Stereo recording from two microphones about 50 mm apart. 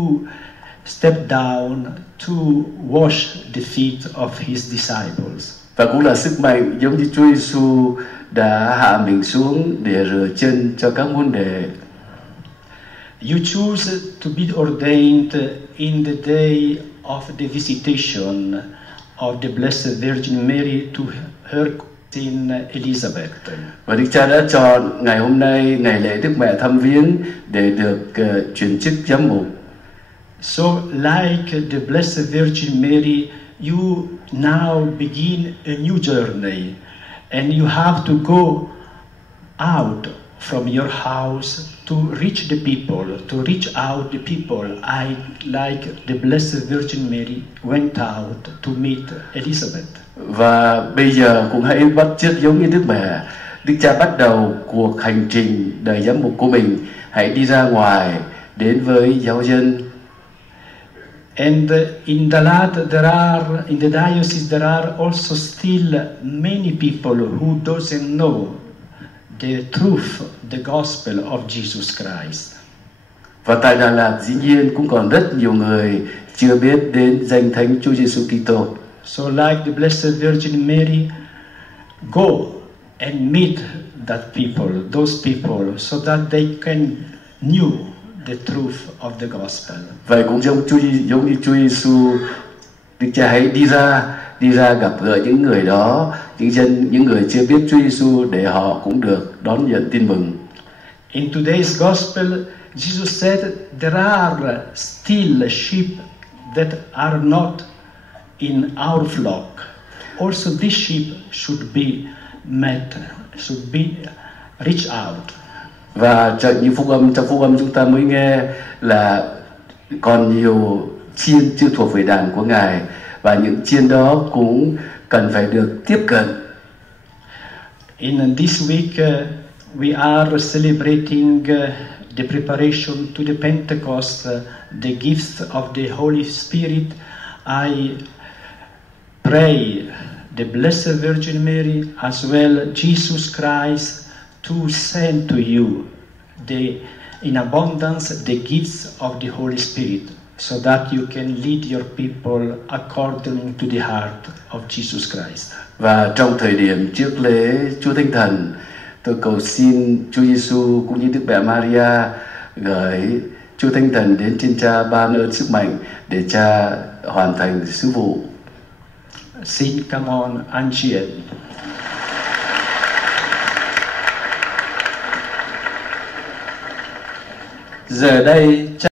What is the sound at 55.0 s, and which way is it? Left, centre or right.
A man's voice, left.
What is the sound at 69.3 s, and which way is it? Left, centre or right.
A man's voice, left.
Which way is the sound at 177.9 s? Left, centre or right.
Left.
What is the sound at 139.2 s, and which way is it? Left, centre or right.
Speech, left.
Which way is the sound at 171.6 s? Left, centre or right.
Left.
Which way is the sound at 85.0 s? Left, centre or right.
Left.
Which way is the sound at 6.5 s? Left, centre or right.
Centre.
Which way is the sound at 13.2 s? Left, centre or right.
Left.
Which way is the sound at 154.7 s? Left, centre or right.
Left.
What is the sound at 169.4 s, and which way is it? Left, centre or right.
Speech, left.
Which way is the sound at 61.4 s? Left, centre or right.
Left.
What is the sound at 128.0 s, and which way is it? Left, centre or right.
A man's voice, left.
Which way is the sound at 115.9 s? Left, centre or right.
Left.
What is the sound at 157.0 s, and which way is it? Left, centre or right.
A man's voice, left.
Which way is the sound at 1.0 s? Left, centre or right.
Left.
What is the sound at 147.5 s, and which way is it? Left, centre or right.
Speech, left.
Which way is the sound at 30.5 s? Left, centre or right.
Left.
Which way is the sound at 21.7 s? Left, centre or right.
Left.